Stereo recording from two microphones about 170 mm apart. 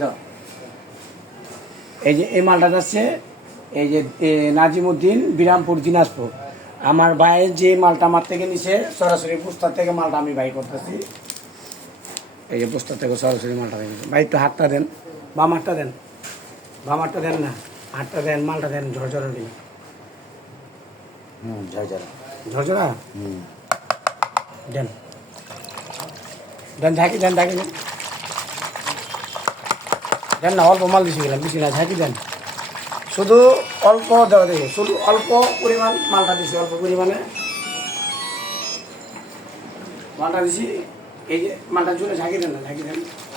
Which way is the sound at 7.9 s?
20° right (ahead or behind).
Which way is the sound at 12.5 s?
70° right (ahead or behind).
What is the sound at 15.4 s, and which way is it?
Speech, 10° right (ahead or behind).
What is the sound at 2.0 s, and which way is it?
Speech, 50° right (ahead or behind).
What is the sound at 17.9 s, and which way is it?
Speech, 5° right (ahead or behind).